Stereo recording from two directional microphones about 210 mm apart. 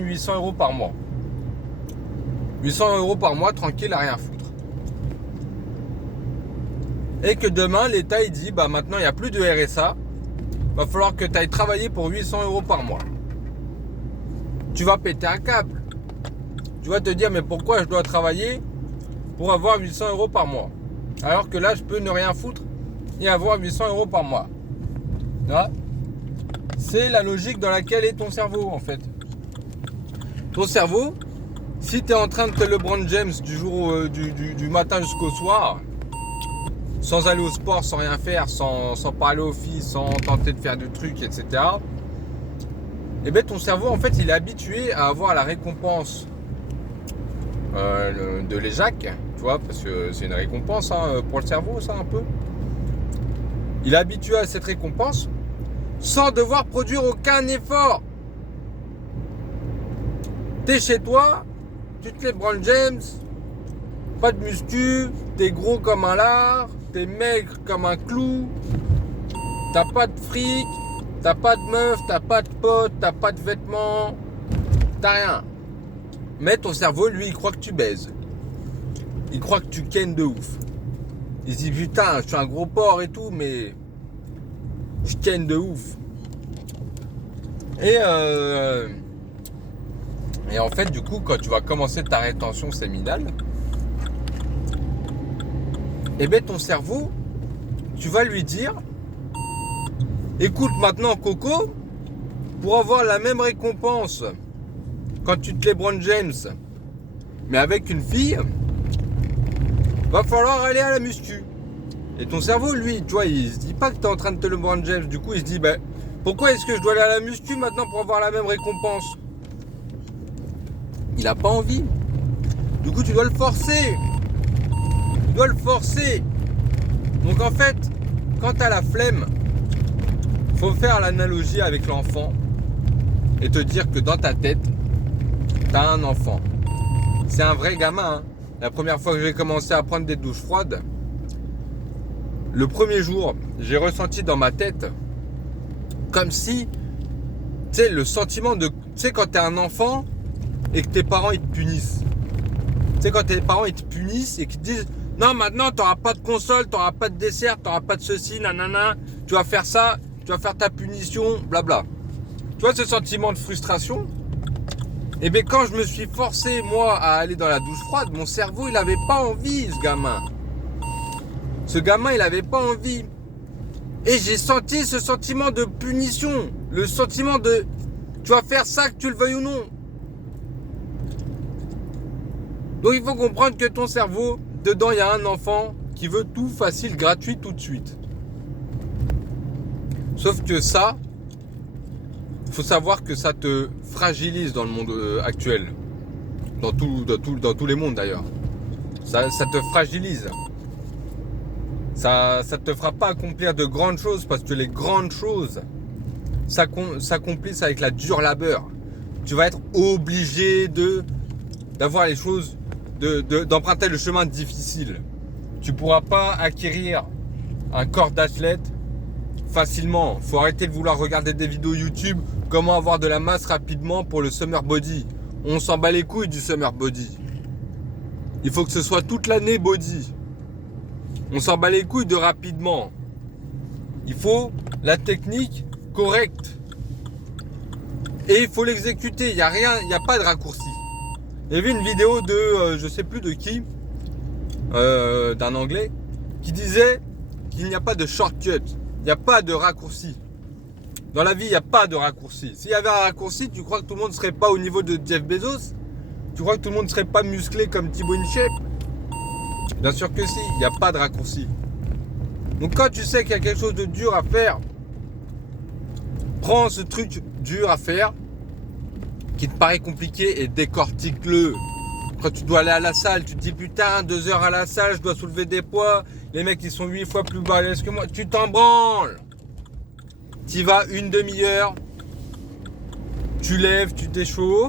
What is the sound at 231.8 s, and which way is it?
A man's voice, 15° right (ahead or behind).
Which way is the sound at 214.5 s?
15° right (ahead or behind).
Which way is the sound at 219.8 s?
15° right (ahead or behind).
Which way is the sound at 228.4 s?
15° right (ahead or behind).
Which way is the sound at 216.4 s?
10° right (ahead or behind).